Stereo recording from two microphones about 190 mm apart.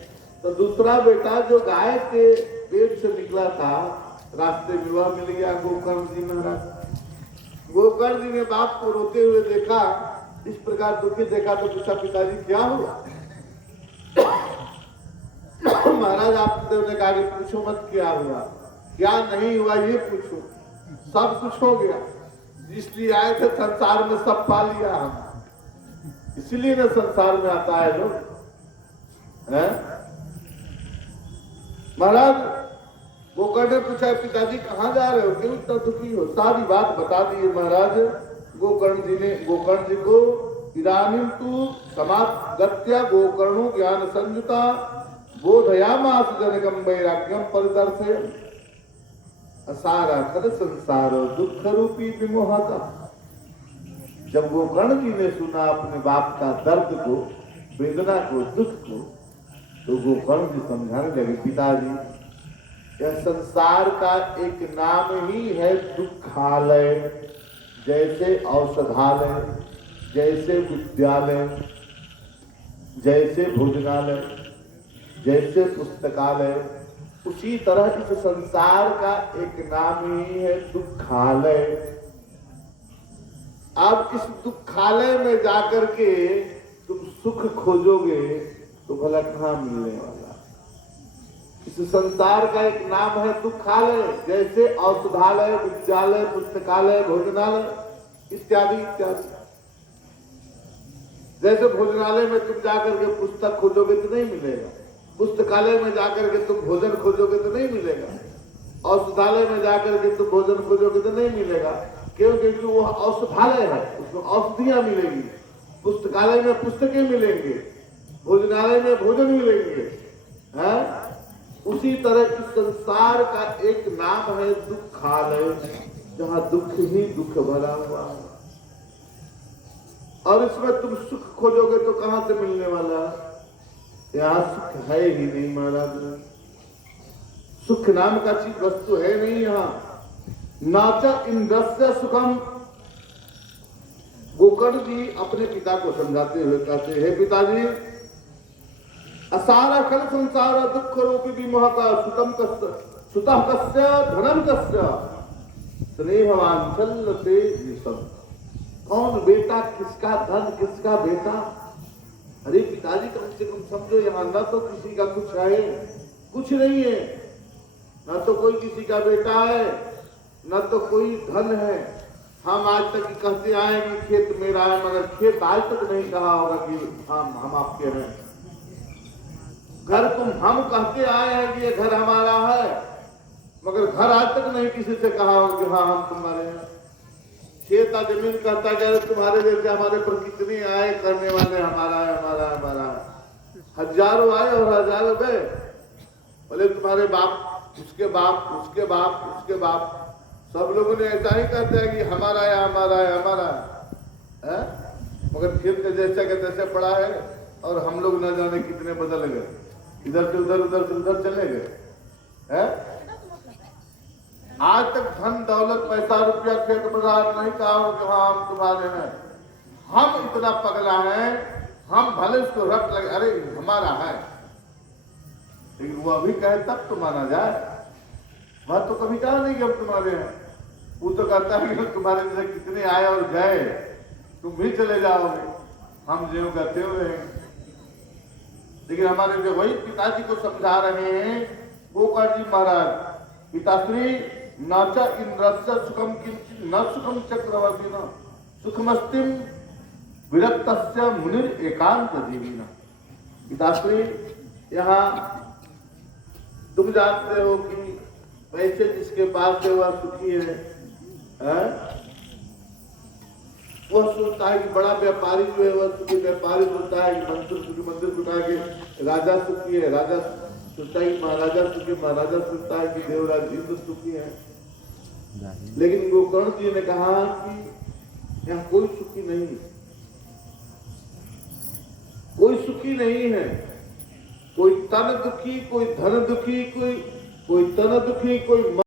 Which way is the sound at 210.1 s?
25° left (ahead or behind).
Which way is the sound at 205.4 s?
30° left (ahead or behind).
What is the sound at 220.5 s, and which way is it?
Speech, 25° left (ahead or behind).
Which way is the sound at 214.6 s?
30° left (ahead or behind).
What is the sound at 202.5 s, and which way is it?
Speech, 25° left (ahead or behind).